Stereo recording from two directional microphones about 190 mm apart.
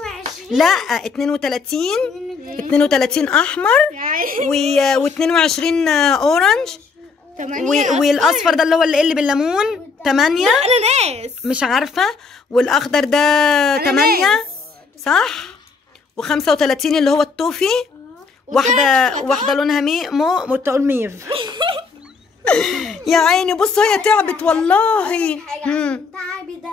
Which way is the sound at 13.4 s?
Centre (ahead or behind).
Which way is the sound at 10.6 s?
35° right (ahead or behind).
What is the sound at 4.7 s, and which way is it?
Speech, 5° left (ahead or behind).